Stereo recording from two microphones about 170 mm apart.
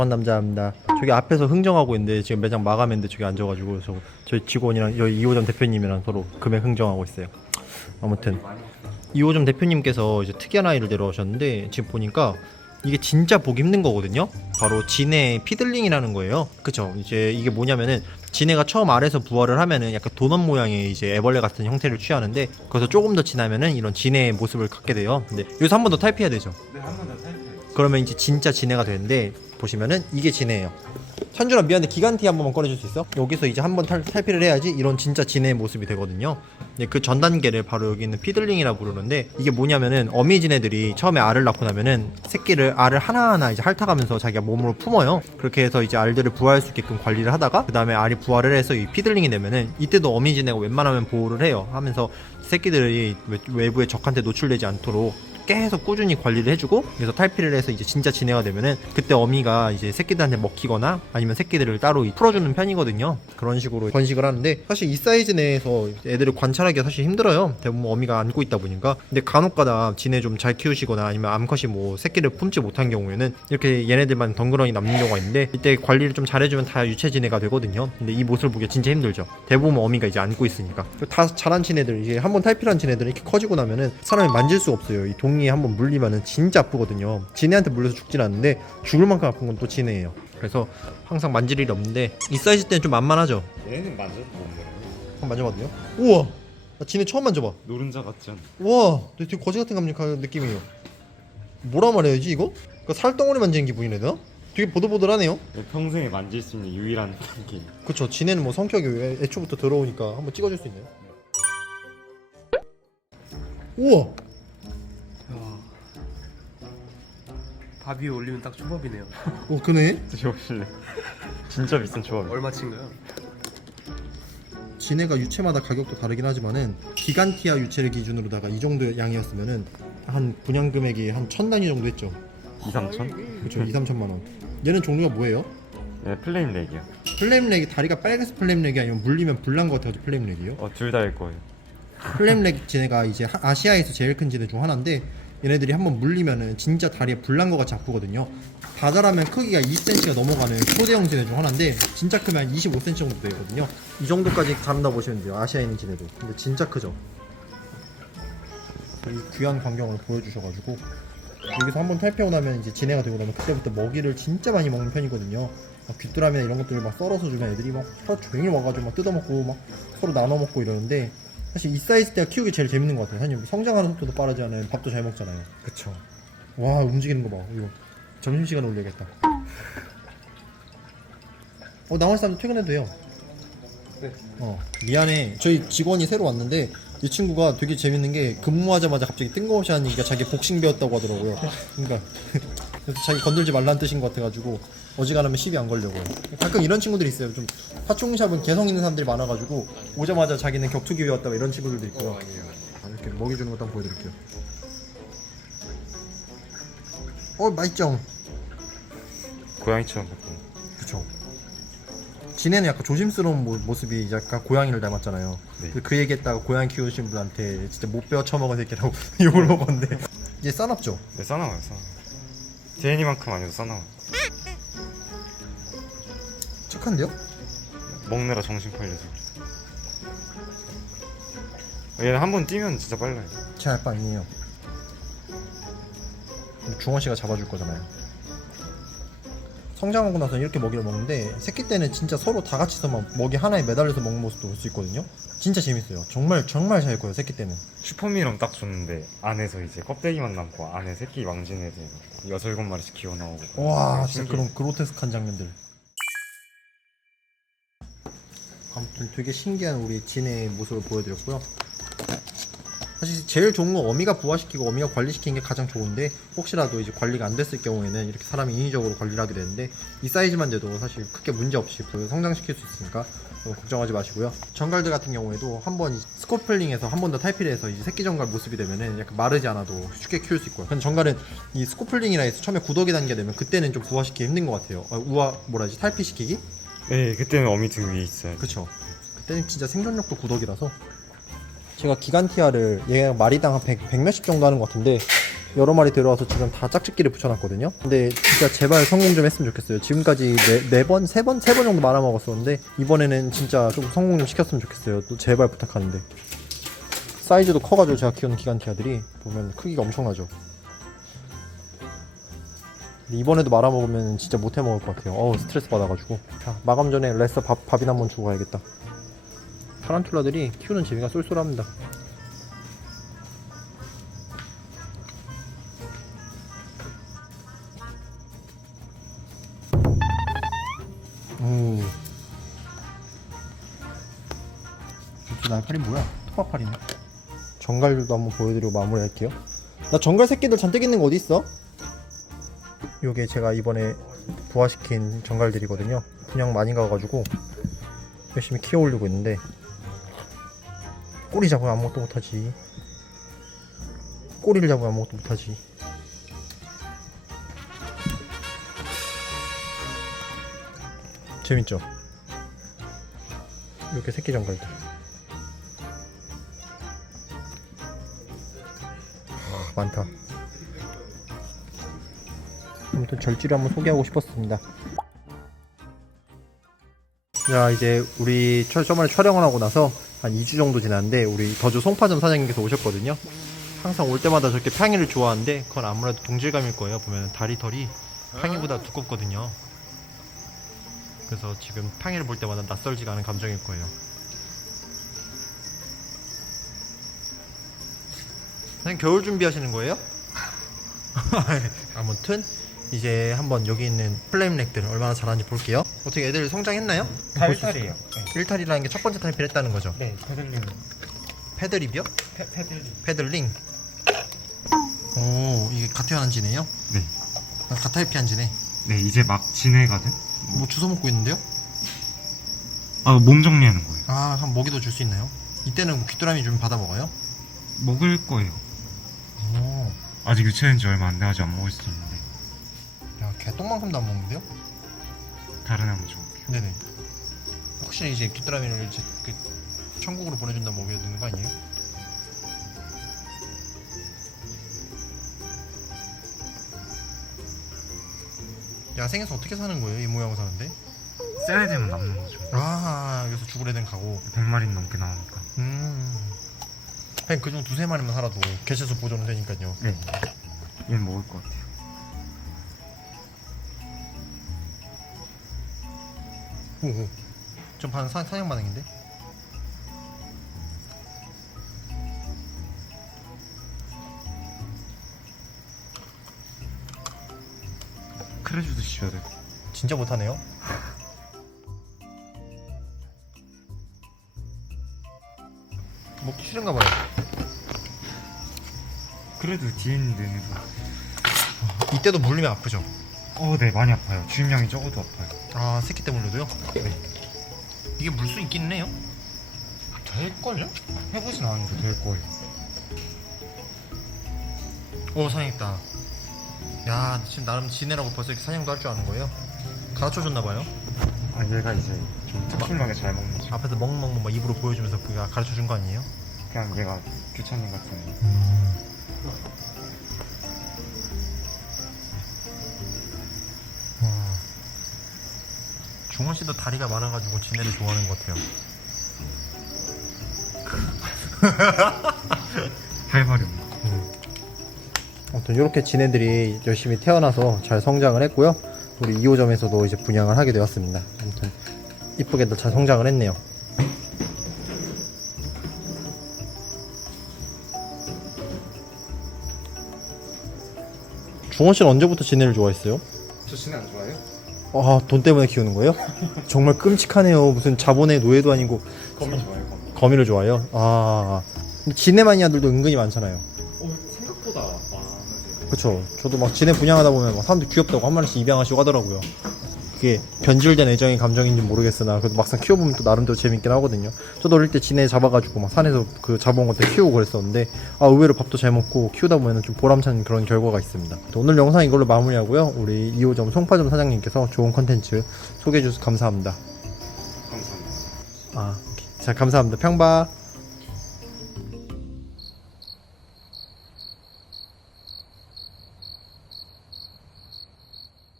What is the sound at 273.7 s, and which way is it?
Speech, 10° left (ahead or behind).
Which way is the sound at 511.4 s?
20° left (ahead or behind).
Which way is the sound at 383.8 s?
10° right (ahead or behind).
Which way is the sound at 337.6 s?
15° left (ahead or behind).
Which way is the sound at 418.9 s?
Centre (ahead or behind).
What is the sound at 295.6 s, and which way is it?
Speech, 15° left (ahead or behind).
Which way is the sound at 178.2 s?
65° right (ahead or behind).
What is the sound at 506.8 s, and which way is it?
Speech, 20° right (ahead or behind).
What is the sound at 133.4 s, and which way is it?
Speech, 60° right (ahead or behind).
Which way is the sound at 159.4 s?
80° right.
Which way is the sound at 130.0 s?
45° right (ahead or behind).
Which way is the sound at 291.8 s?
30° left (ahead or behind).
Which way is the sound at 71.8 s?
5° right (ahead or behind).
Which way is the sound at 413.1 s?
Centre (ahead or behind).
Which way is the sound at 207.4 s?
15° left (ahead or behind).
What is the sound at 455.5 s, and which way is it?
Cricket, 5° left (ahead or behind).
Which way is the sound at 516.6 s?
15° left (ahead or behind).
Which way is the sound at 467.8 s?
Centre (ahead or behind).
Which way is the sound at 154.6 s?
15° right (ahead or behind).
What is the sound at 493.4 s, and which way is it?
Speech, 15° right (ahead or behind).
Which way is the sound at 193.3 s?
45° right (ahead or behind).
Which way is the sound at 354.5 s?
10° left (ahead or behind).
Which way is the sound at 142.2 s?
70° right (ahead or behind).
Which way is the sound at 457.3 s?
10° right (ahead or behind).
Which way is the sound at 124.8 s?
90° right.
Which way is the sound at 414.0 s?
10° right (ahead or behind).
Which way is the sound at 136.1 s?
5° left (ahead or behind).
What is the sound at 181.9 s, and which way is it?
Speech, 60° right (ahead or behind).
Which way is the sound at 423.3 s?
15° right (ahead or behind).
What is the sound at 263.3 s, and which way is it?
Speech, 5° left (ahead or behind).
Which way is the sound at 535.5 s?
10° left (ahead or behind).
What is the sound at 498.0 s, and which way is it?
Speech, 5° right (ahead or behind).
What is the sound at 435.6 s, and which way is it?
Cricket, centre (ahead or behind).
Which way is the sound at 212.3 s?
15° left (ahead or behind).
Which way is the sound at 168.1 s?
55° right (ahead or behind).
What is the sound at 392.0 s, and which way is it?
Speech, 5° right (ahead or behind).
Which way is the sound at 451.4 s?
15° right (ahead or behind).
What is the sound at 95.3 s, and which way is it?
Speech, centre (ahead or behind).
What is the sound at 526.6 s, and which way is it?
Speech, 10° right (ahead or behind).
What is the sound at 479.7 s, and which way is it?
Speech, centre (ahead or behind).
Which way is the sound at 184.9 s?
50° right (ahead or behind).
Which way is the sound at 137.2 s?
60° right (ahead or behind).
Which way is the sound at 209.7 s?
5° right (ahead or behind).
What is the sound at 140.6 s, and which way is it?
Speech, 5° left (ahead or behind).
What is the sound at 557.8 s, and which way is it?
Speech, centre (ahead or behind).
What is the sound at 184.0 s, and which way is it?
Speech, 35° left (ahead or behind).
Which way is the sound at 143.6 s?
70° right (ahead or behind).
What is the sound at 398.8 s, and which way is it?
Speech, centre (ahead or behind).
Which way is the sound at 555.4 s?
15° left (ahead or behind).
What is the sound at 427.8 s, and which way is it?
Speech, centre (ahead or behind).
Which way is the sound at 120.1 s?
Centre (ahead or behind).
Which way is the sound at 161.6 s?
50° right (ahead or behind).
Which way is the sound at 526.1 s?
10° right (ahead or behind).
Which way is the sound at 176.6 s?
60° right (ahead or behind).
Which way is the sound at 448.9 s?
5° left (ahead or behind).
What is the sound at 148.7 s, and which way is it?
A man's voice, 90° right.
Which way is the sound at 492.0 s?
5° left (ahead or behind).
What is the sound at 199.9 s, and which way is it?
Speech, centre (ahead or behind).